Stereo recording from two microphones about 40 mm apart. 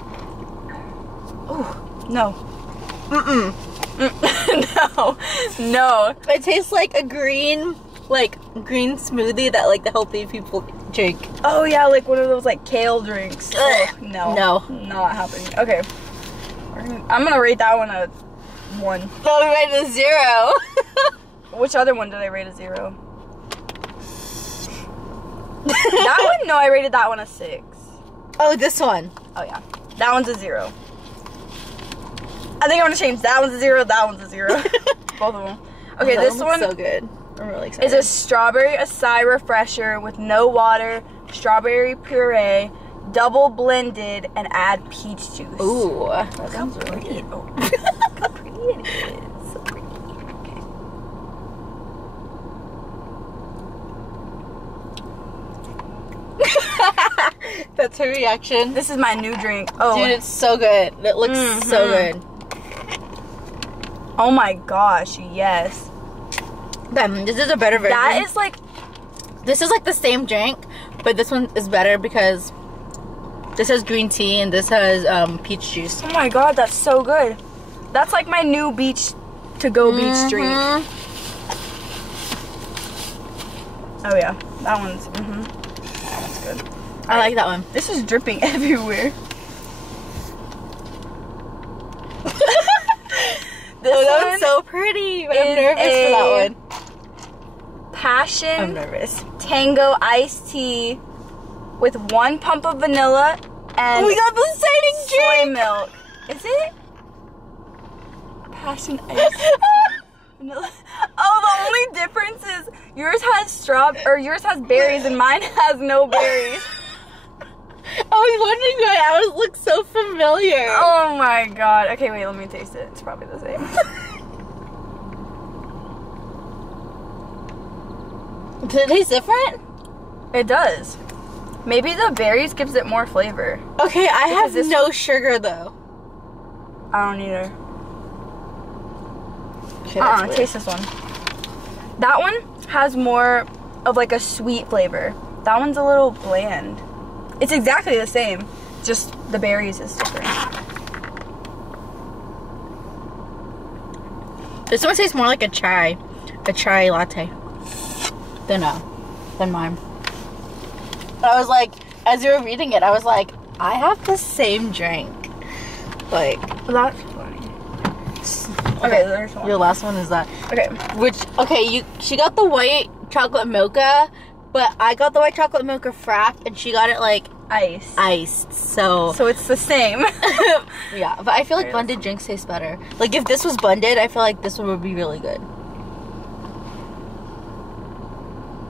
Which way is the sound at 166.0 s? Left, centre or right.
Centre.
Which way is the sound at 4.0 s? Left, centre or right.
Centre.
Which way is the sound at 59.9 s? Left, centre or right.
Centre.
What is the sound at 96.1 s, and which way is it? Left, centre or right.
Speech, centre.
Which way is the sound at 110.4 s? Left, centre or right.
Centre.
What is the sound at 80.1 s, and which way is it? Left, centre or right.
Speech, centre.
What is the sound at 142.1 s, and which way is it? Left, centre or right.
Speech, centre.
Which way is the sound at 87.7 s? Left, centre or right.
Centre.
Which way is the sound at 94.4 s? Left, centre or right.
Left.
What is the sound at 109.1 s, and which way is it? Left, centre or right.
A woman's voice, centre.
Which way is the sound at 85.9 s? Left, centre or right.
Centre.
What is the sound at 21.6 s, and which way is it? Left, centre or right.
Speech, centre.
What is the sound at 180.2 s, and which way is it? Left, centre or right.
Speech, left.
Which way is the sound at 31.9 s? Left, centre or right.
Left.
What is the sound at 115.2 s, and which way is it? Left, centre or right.
Speech, centre.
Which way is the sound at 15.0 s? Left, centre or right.
Centre.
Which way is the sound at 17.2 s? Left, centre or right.
Centre.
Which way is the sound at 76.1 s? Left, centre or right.
Centre.